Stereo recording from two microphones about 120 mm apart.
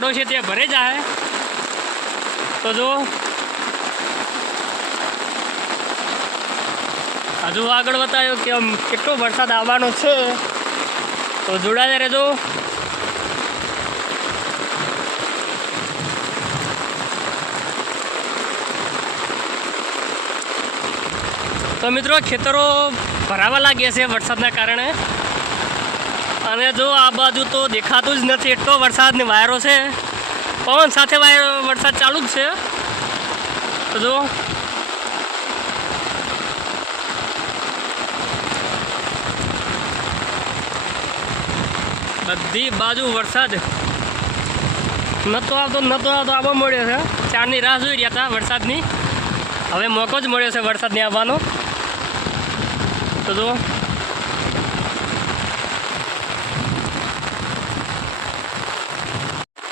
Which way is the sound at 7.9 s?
5° left (ahead or behind).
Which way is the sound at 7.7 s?
10° right (ahead or behind).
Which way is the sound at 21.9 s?
10° right (ahead or behind).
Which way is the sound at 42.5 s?
Centre (ahead or behind).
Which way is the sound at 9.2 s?
25° left (ahead or behind).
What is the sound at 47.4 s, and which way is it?
Speech, 5° left (ahead or behind).